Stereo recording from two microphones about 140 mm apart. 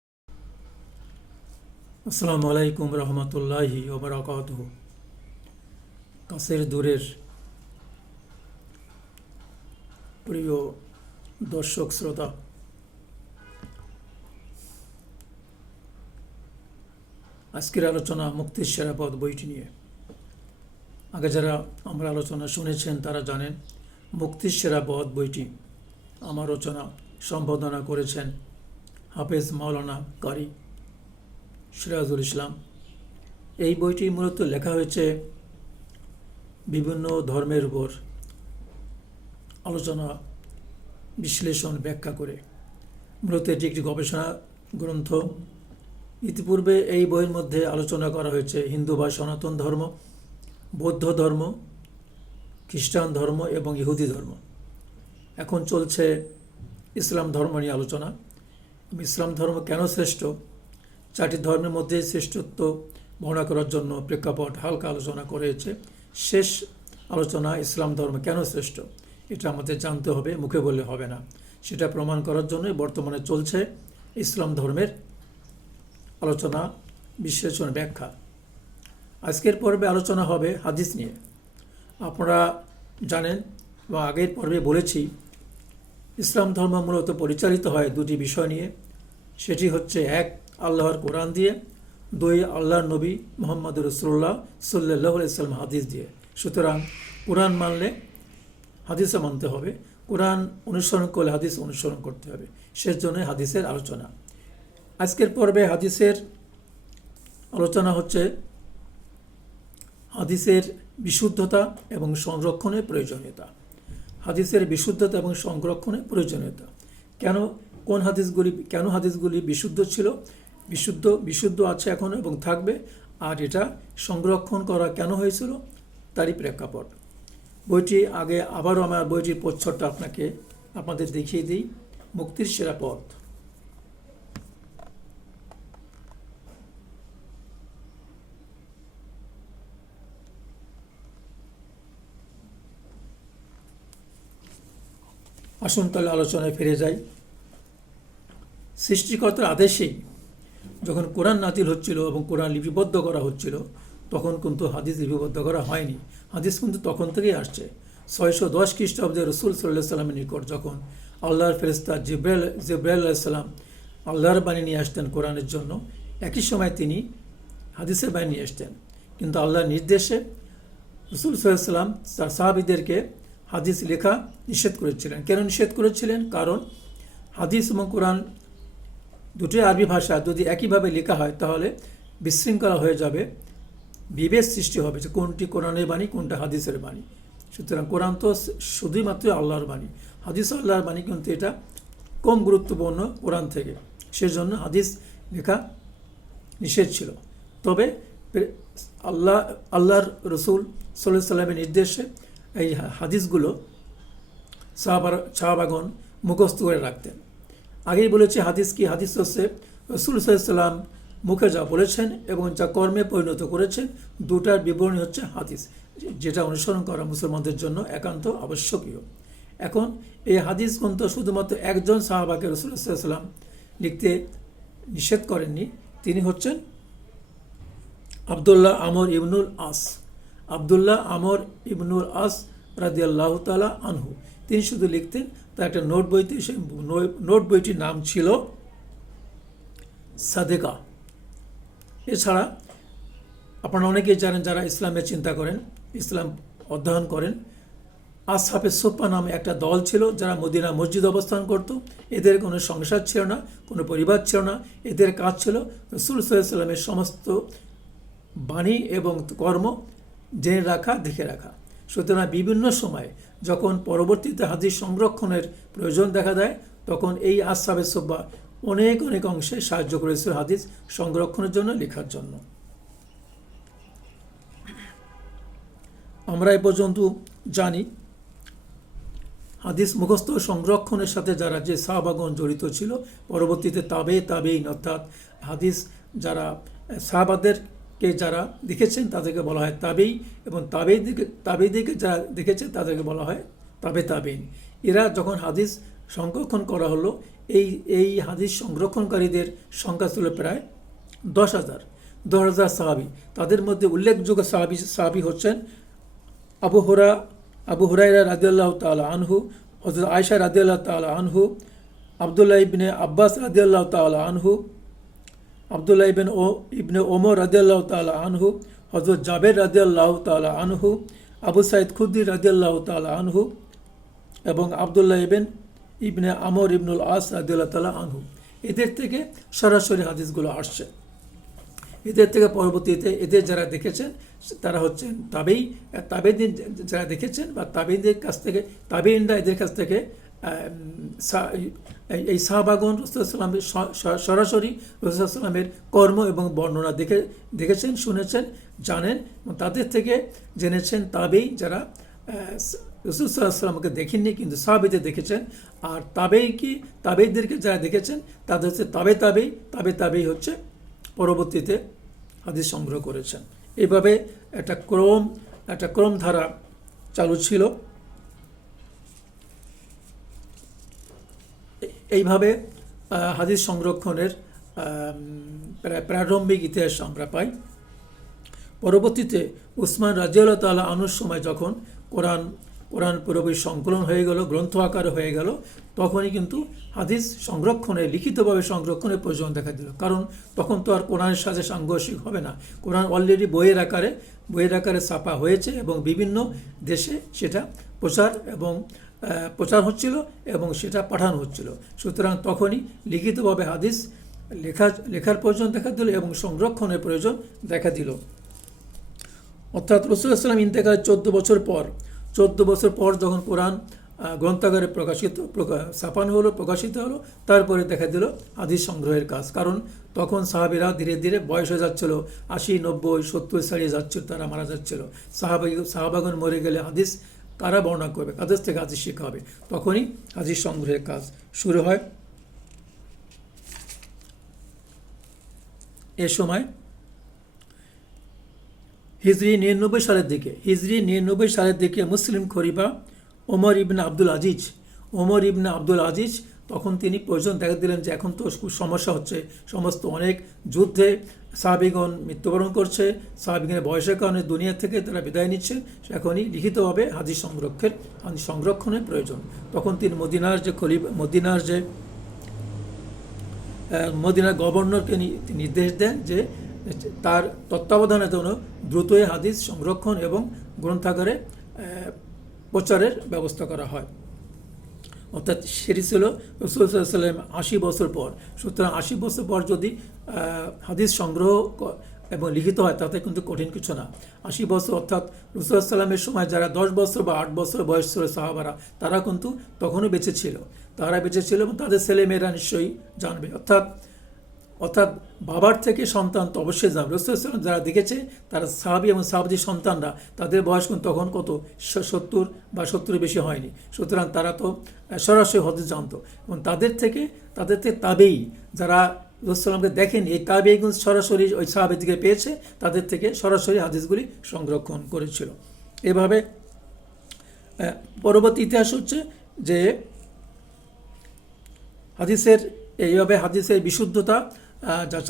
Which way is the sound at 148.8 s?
15° left (ahead or behind).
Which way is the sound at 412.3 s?
15° left (ahead or behind).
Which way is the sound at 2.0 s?
15° left (ahead or behind).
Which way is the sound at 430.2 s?
5° left (ahead or behind).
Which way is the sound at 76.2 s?
15° left (ahead or behind).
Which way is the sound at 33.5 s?
20° left (ahead or behind).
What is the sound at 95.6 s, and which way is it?
Speech, 20° left (ahead or behind).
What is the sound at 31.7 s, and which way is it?
A man's voice, 15° left (ahead or behind).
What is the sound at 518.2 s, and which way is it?
A man's voice, 15° left (ahead or behind).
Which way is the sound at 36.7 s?
20° left (ahead or behind).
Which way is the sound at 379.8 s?
15° left (ahead or behind).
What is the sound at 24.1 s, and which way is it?
A man's voice, 20° left (ahead or behind).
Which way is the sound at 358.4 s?
20° left (ahead or behind).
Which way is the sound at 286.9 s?
15° left (ahead or behind).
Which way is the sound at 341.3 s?
15° left (ahead or behind).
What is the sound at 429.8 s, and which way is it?
Speech, 15° left (ahead or behind).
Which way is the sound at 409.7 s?
Centre (ahead or behind).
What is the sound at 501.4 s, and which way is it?
A man's voice, 15° left (ahead or behind).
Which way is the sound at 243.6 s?
20° left (ahead or behind).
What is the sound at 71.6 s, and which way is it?
A man's voice, 20° left (ahead or behind).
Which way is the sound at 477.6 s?
10° left (ahead or behind).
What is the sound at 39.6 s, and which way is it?
A man's voice, 20° left (ahead or behind).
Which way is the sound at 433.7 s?
75° right (ahead or behind).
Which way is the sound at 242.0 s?
15° left (ahead or behind).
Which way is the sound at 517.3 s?
Centre (ahead or behind).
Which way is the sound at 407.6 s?
5° left (ahead or behind).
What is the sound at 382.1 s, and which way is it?
Speech, 20° left (ahead or behind).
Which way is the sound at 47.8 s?
20° left (ahead or behind).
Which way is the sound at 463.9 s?
5° left (ahead or behind).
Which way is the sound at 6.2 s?
15° left (ahead or behind).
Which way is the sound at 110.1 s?
20° left (ahead or behind).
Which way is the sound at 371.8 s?
15° left (ahead or behind).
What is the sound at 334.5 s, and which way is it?
Speech, 20° left (ahead or behind).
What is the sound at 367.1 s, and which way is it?
Speech, centre (ahead or behind).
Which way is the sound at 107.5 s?
15° left (ahead or behind).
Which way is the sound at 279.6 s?
20° left (ahead or behind).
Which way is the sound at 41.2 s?
15° left (ahead or behind).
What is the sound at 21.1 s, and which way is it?
Speech, 15° left (ahead or behind).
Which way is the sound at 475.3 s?
10° left (ahead or behind).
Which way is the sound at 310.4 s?
10° left (ahead or behind).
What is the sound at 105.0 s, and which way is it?
Speech, 15° left (ahead or behind).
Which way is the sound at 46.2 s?
20° left (ahead or behind).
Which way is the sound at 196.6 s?
15° left (ahead or behind).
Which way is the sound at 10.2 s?
15° left (ahead or behind).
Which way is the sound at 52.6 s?
15° left (ahead or behind).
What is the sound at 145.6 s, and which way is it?
Speech, 15° left (ahead or behind).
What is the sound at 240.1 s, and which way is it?
Speech, 15° left (ahead or behind).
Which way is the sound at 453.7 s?
20° left (ahead or behind).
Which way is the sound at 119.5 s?
20° left (ahead or behind).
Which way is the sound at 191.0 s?
20° left (ahead or behind).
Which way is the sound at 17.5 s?
15° left (ahead or behind).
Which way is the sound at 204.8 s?
20° left (ahead or behind).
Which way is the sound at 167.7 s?
20° left (ahead or behind).